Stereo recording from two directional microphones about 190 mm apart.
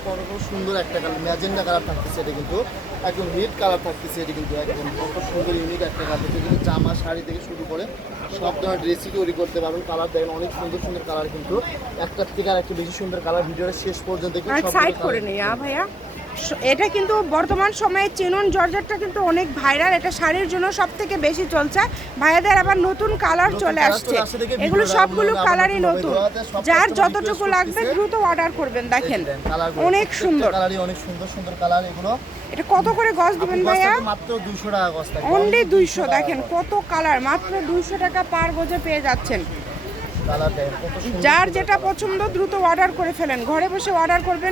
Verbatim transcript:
কত সুন্দর একটা কালার, ম্যাজেন্ডা কালার থাকতেছে, এটা কিন্তু একদম রেড কালার থাকতেছে, এটা কিন্তু একদম কত সুন্দর ইউনিক একটা কালার। কিন্তু জামা শাড়ি থেকে শুরু করে সব ধরনের ড্রেসই তৈরি করতে পারবেন। কালার দেখেন অনেক সুন্দর সুন্দর কালার, কিন্তু একটার থেকে আর একটু বেশি সুন্দর কালার। ভিডিওটা শেষ পর্যন্ত দেখুন। সাইড করে নেই ভাইয়া, এটা কিন্তু বর্তমান সময়ে চিনন জর্জেটটা কিন্তু অনেক ভাইরাল, এটা শাড়ির জন্য সব থেকে বেশি চলছে। ভাইয়াদের আবার নতুন কালার চলে আসছে, এগুলো সবগুলো কালারই নতুন, যার যতটুকু লাগবে দ্রুত অর্ডার করবেন। দেখেন অনেক সুন্দর কালারই, অনেক সুন্দর সুন্দর কালার এগুলো। এটা কত করে গজ দিবেন ভাইয়া? মাত্র দুইশো টাকা গজ, অনলি দুইশো। দেখেন কত কালার, মাত্র দুইশো টাকা পার গজে পেয়ে যাচ্ছেন। যার যেটা পছন্দ দ্রুত অর্ডার করে ফেলেন, ঘরে বসে অর্ডার করবেন।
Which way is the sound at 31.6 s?
20° right (ahead or behind).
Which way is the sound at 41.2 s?
5° right (ahead or behind).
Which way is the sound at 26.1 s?
20° right (ahead or behind).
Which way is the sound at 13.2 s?
15° left (ahead or behind).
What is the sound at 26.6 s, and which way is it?
Speech, centre (ahead or behind).